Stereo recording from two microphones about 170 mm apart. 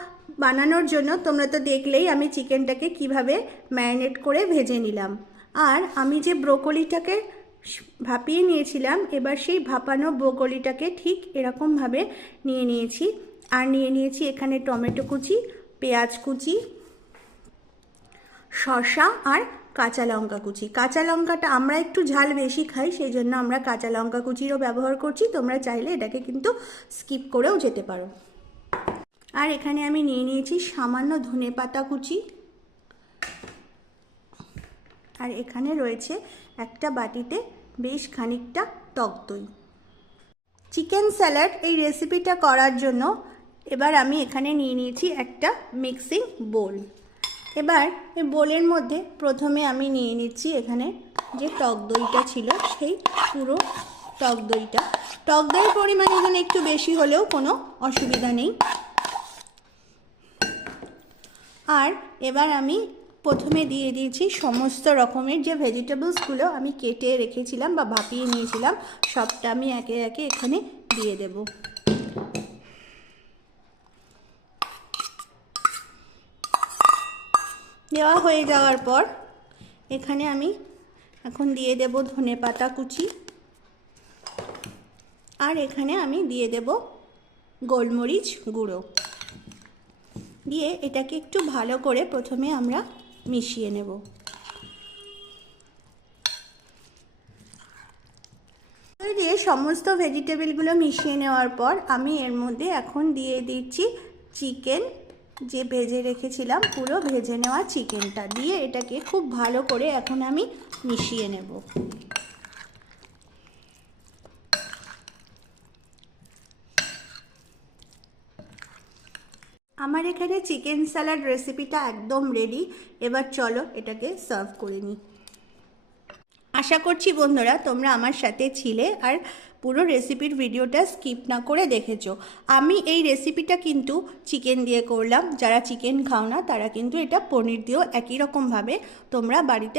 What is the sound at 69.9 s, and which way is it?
Cutlery, 30° right (ahead or behind).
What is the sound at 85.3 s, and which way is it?
A woman's voice, 40° right (ahead or behind).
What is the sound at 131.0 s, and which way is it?
A woman's voice, 30° right (ahead or behind).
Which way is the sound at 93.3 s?
35° right (ahead or behind).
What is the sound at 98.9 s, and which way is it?
A woman's voice, 15° right (ahead or behind).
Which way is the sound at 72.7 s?
45° right (ahead or behind).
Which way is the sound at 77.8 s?
35° right (ahead or behind).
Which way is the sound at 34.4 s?
30° right (ahead or behind).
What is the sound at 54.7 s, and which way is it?
A woman's voice, 30° right (ahead or behind).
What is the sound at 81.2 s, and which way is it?
A woman's voice, 50° right (ahead or behind).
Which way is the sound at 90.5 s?
35° right (ahead or behind).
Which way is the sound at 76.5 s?
35° right (ahead or behind).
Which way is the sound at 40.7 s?
20° right (ahead or behind).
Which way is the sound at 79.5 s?
40° right (ahead or behind).